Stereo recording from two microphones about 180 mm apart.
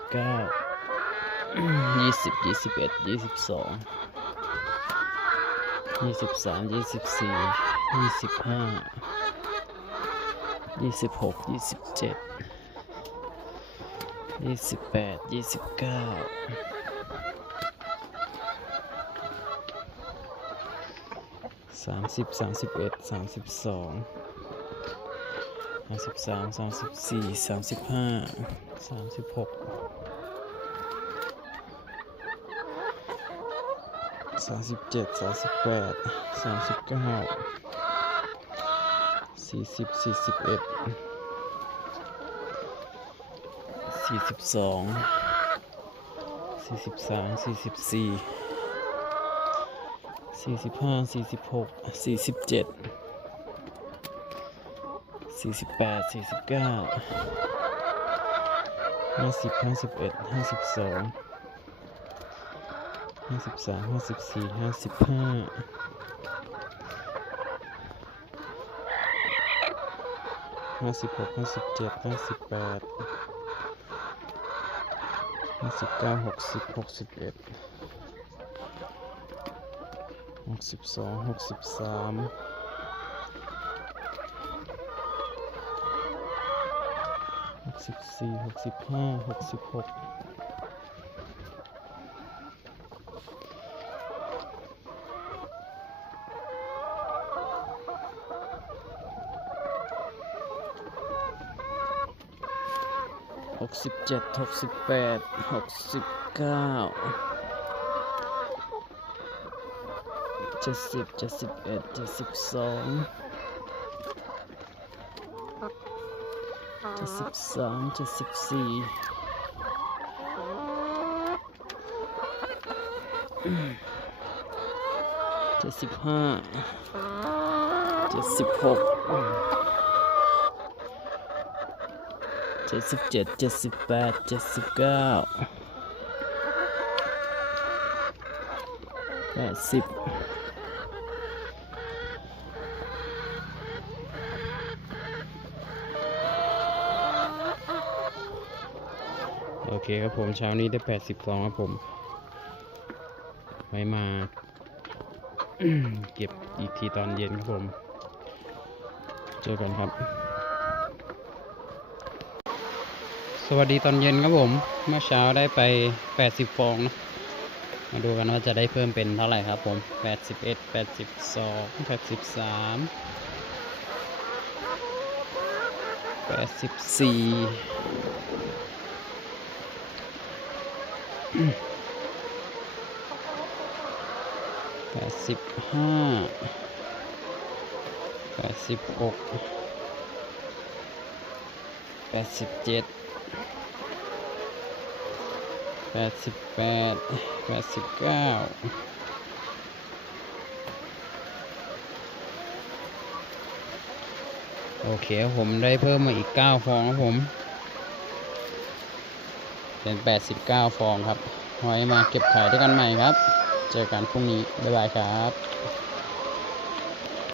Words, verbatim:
เก้ายี่สิบยี่สิบเอ็ดยี่สิบสองยี่สิบสามยี่สิบสี่ยี่สิบห้ายี่สิบหกยี่สิบเจ็ดยี่สิบแปดยี่สิบเก้าสามสิบสามสิบเอ็ดสามสิบสองสามสิบสามสามสิบสี่สามสิบห้าสามสิบหกสามสิบเจ็ดสามสิบแปดสามสิบเก้าสี่สิบสี่สิบเอ็ดสี่สิบสองสี่สิบสามสี่สิบสี่สี่สิบห้าสี่สิบหกสี่สิบเจ็ดสี่สิบแปดสี่สิบเก้าห้าสิบห้าสิบเอ็ดห้าสิบสองห้าสิบสามห้าสิบสี่ห้าสิบห้าห้าสิบหกห้าสิบเจ็ดห้าสิบแปดห้าสิบเก้าหกสิบหกสิบเอ็ดหกสิบสองหกสิบสามหกสิบสี่หกสิบห้าหกสิบหกหกสิบเจ็ดหกสิบแปดหกสิบเก้าเจ็ดสิบเจ็ดสิบเอ็ดเจ็ดสิบสองเจ็ดสิบสามเจ็ดสิบสี่เจ็ดสิบห้าเจ็ดสิบหกเจ็ดสิบเจ็ดเจ็ดสิบแปดเจ็ดสิบเก้าแปดสิบโอเคครับผมเช้านี้ได้แปดสิบสองครับผมไว้มา เก็บอีกทีตอนเย็นครับผมเจอกันครับสวัสดีตอนเย็นครับผมเมื่อเช้าได้ไปแปดสิบฟองนะมาดูกันว่าจะได้เพิ่มเป็นเท่าไหร่ครับผมแปดสิบเอ็ด แปดสิบสอง แปดสิบสามแปดสิบสี่แปดสิบห้าแปดสิบหกแปดสิบเจ็ดแปดสิบแปดแปดสิบเก้าโอเคผมได้เพิ่มมาอีกเก้าฟองครับผมเป็นแปดสิบเก้าฟองครับไว้มาเก็บขายด้วยกันใหม่ครับเจอกันพรุ่งนี้บ๊ายบายครับ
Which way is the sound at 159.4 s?
35° left (ahead or behind).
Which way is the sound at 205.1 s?
45° left (ahead or behind).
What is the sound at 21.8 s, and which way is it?
Speech, 35° left (ahead or behind).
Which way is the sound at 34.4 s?
30° left (ahead or behind).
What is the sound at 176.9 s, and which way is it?
Speech, 40° left (ahead or behind).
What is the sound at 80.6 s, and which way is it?
Speech, 30° left (ahead or behind).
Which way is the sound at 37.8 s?
15° right (ahead or behind).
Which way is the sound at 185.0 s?
40° left (ahead or behind).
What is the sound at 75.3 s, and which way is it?
Fowl, 45° left (ahead or behind).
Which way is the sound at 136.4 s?
60° left (ahead or behind).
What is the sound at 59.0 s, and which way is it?
Speech, 35° left (ahead or behind).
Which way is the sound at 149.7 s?
40° left (ahead or behind).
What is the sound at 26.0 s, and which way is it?
Speech, 40° left (ahead or behind).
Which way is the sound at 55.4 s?
40° left (ahead or behind).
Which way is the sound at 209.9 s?
30° left (ahead or behind).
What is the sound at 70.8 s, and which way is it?
Speech, 35° left (ahead or behind).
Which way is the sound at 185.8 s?
35° left (ahead or behind).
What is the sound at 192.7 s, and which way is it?
Speech, 35° left (ahead or behind).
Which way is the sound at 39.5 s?
30° left (ahead or behind).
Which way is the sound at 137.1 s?
70° left (ahead or behind).